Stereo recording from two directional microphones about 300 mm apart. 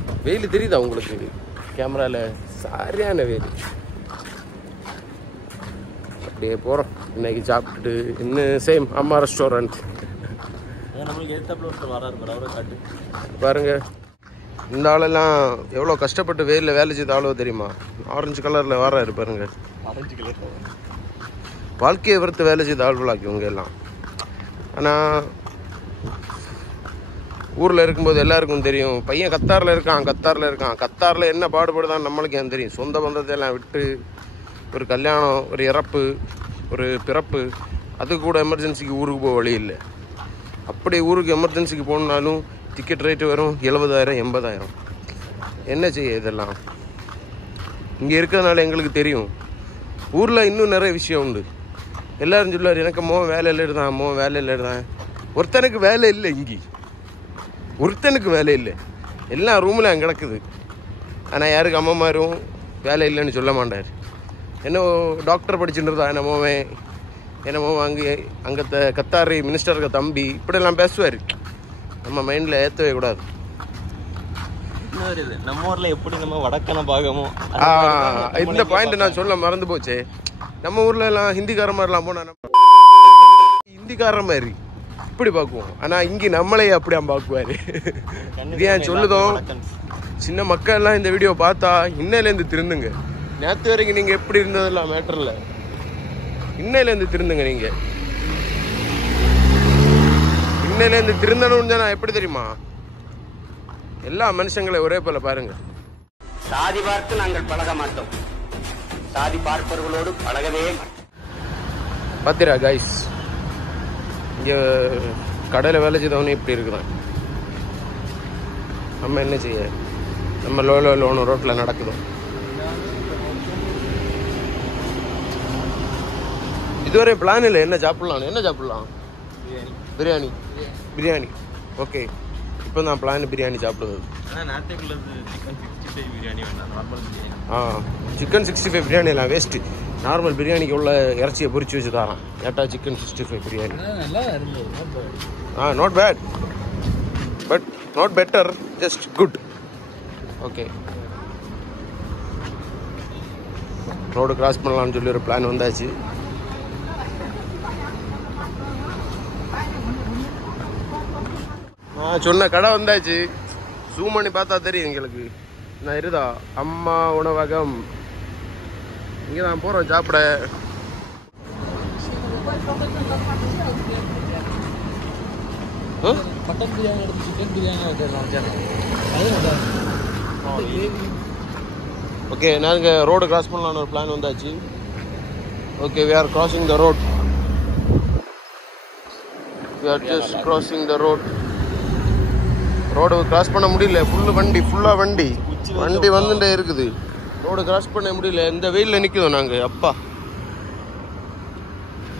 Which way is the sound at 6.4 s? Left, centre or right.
Centre.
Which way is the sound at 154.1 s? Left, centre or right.
Centre.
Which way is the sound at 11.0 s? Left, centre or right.
Centre.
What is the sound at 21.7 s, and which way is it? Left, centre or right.
Speech, centre.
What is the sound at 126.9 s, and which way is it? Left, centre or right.
Speech, centre.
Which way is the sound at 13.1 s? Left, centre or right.
Centre.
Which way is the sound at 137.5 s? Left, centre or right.
Centre.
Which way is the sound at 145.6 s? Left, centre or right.
Centre.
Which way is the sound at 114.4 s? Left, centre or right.
Centre.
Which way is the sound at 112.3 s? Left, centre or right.
Centre.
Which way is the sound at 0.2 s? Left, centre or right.
Centre.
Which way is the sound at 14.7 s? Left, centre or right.
Centre.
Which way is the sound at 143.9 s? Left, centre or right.
Centre.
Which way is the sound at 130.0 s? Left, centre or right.
Centre.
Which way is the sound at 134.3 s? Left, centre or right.
Centre.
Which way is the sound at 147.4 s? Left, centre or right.
Centre.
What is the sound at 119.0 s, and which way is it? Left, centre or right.
Speech, centre.